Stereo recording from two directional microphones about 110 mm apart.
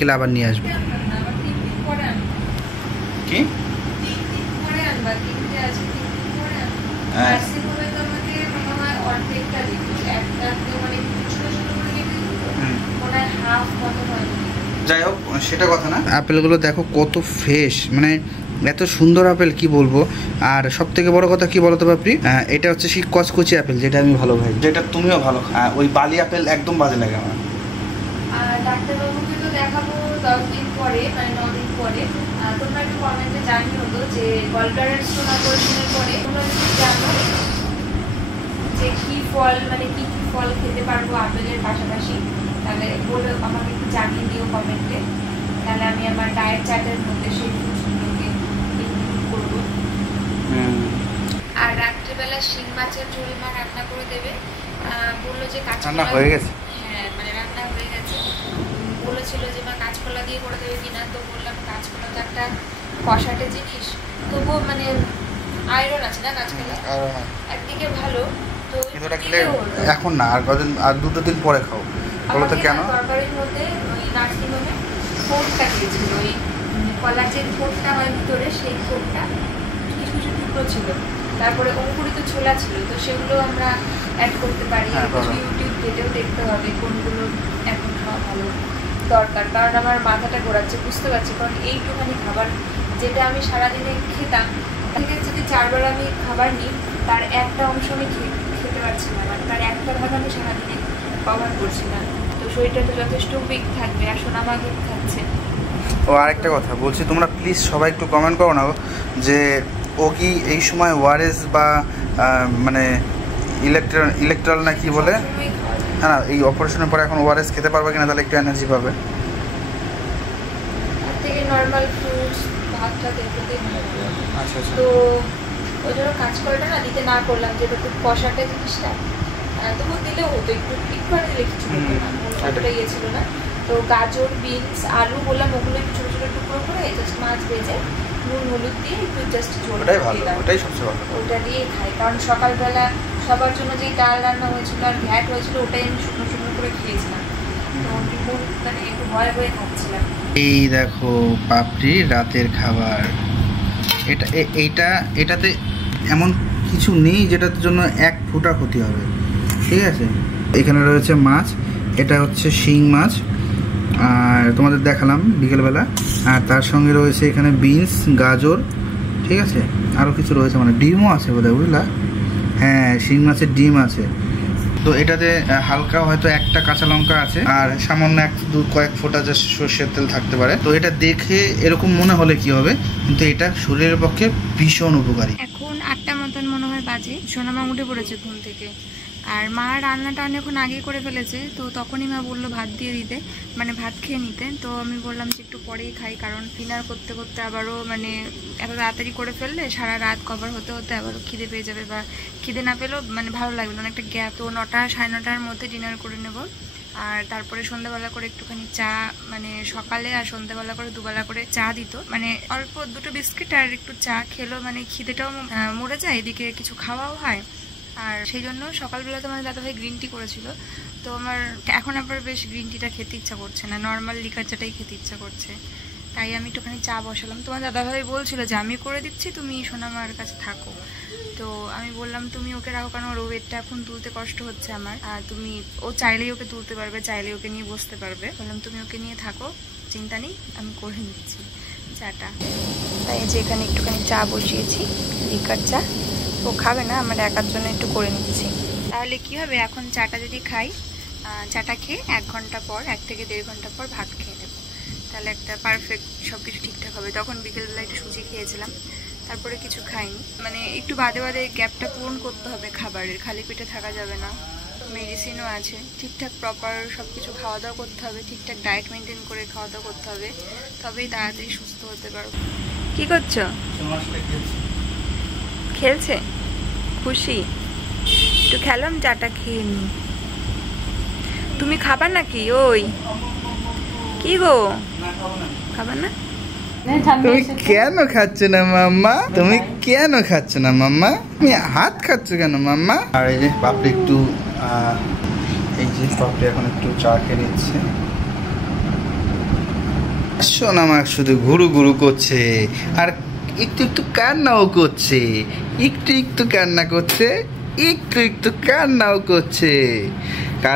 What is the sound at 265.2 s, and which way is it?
Speech, 5° right (ahead or behind).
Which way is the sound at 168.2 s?
5° left (ahead or behind).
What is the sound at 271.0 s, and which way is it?
Speech, 5° right (ahead or behind).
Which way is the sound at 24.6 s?
5° right (ahead or behind).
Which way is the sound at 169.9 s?
5° left (ahead or behind).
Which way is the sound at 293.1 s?
Centre (ahead or behind).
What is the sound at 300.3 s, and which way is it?
Speech, 35° right (ahead or behind).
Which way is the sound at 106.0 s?
10° right (ahead or behind).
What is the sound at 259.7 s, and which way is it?
Speech, 10° right (ahead or behind).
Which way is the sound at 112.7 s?
15° left (ahead or behind).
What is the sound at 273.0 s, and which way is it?
Speech, 5° right (ahead or behind).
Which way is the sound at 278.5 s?
15° right (ahead or behind).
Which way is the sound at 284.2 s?
15° right (ahead or behind).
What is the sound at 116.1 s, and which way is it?
Speech, 15° right (ahead or behind).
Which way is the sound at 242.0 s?
15° right (ahead or behind).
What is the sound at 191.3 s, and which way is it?
Speech, 10° right (ahead or behind).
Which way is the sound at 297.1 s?
25° left (ahead or behind).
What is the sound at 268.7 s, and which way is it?
Speech, 10° right (ahead or behind).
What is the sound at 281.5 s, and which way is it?
Speech, 10° right (ahead or behind).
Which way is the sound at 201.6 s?
10° right (ahead or behind).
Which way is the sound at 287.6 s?
25° right (ahead or behind).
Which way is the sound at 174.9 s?
10° right (ahead or behind).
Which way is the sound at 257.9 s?
20° right (ahead or behind).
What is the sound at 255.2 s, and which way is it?
Speech, 10° right (ahead or behind).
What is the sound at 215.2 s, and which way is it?
Speech, 5° right (ahead or behind).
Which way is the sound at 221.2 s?
5° right (ahead or behind).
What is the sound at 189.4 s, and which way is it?
Speech, 10° right (ahead or behind).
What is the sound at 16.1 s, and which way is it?
Speech, 5° right (ahead or behind).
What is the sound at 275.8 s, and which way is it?
Speech, 10° right (ahead or behind).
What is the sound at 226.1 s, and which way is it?
Speech, 10° right (ahead or behind).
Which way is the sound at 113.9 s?
5° right (ahead or behind).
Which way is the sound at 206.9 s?
Centre (ahead or behind).